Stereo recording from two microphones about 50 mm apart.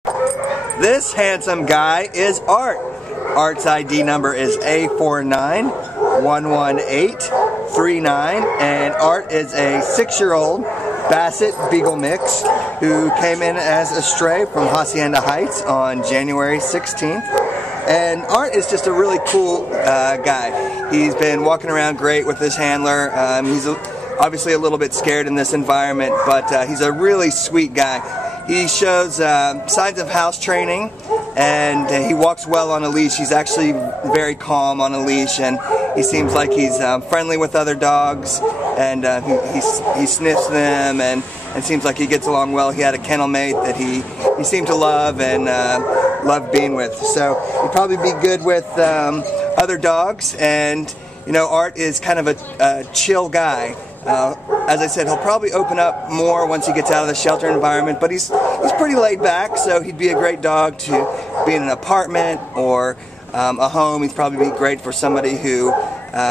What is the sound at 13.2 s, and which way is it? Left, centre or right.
Speech, centre.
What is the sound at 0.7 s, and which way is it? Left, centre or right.
Speech, centre.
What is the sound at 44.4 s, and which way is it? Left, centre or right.
A man's voice, centre.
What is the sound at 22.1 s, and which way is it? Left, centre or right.
Speech, centre.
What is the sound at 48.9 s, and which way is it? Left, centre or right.
A man's voice, centre.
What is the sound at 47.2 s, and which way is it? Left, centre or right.
Speech, left.